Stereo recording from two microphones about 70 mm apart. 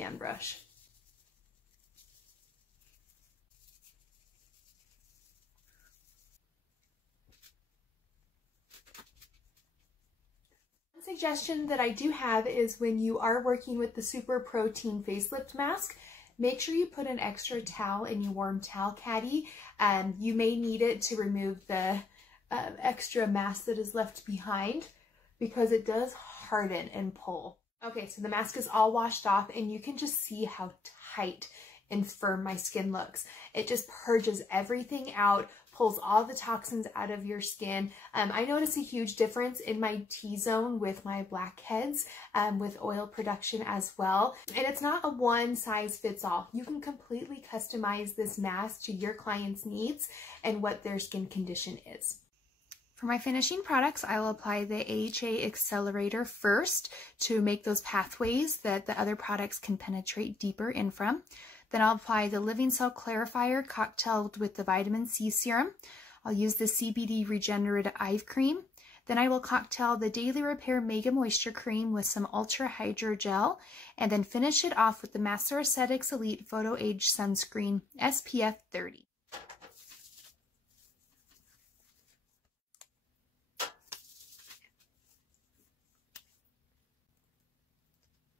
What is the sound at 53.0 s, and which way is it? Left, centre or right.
Speech, centre.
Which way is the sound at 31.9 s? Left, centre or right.
Left.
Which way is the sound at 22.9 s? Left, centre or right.
Left.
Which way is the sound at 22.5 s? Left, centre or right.
Left.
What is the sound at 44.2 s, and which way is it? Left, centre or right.
A woman's voice, left.